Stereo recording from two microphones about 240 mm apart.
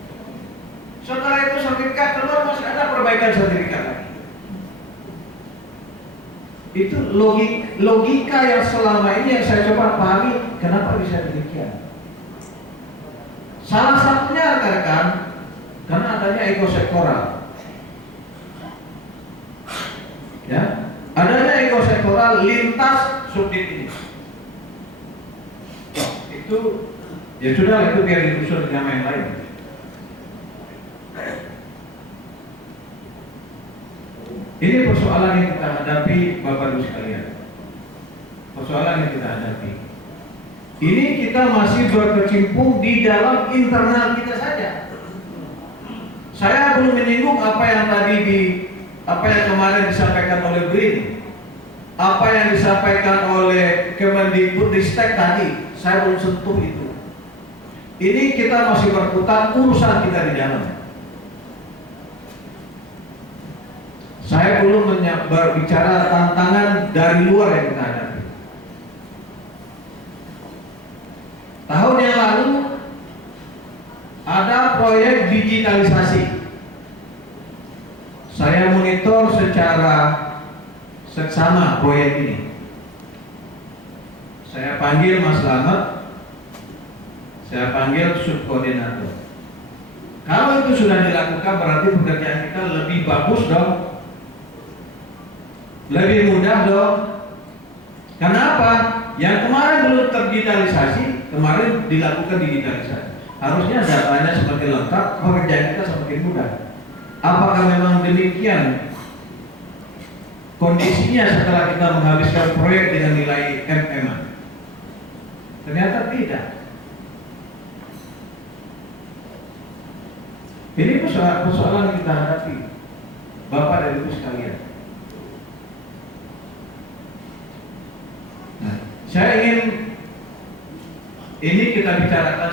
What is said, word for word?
Setelah itu sertifikat keluar, masih ada perbaikan sertifikat lagi. Itu logik, logika yang selama ini yang saya coba pahami, kenapa bisa demikian. Salah satunya rekan-rekan, karena adanya ekosektoral. Ya, adanya ekosektoral lintas subdit ini. Itu ya sudah, itu biar diusul dengan yang lain. Ini persoalan yang kita hadapi, Bapak Ibu sekalian. Persoalan yang kita hadapi. Ini kita masih berkecimpung di dalam internal kita saja. Saya belum menyinggung apa yang tadi di apa yang kemarin disampaikan oleh B R I N, apa yang disampaikan oleh Kemendikbudristek tadi. Saya belum sentuh itu. Ini kita masih berputar urusan kita di dalam. Saya belum berbicara tantangan dari luar yang kita hadapi. Tahun yang lalu ada proyek digitalisasi. Saya monitor secara seksama proyek ini. Saya panggil Mas Slamet, saya panggil subkoordinator. Kalau itu sudah dilakukan, berarti pekerjaan kita lebih bagus dong, lebih mudah dong. Kenapa? Yang kemarin belum terdigitalisasi, kemarin dilakukan digitalisasi. Harusnya datanya semakin lengkap, pekerjaan kita semakin mudah. Apakah memang demikian kondisinya setelah kita menghabiskan proyek dengan nilai M M? Ternyata tidak. Ini persoalan, persoalan yang kita hadapi, Bapak dan Ibu sekalian. Nah, saya ingin ini kita bicarakan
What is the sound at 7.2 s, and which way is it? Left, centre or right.
Speech, centre.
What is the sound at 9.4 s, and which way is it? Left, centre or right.
A man's voice, centre.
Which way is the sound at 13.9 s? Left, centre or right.
Centre.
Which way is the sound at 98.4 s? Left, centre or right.
Centre.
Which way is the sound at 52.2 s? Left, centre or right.
Centre.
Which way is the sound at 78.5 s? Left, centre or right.
Centre.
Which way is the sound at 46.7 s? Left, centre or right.
Centre.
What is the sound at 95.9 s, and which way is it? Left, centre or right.
A man's voice, centre.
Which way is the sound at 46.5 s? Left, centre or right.
Centre.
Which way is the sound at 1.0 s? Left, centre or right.
Centre.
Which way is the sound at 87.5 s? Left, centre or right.
Centre.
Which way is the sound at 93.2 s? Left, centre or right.
Left.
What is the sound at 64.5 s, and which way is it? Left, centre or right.
A man's voice, centre.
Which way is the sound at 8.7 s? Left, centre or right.
Centre.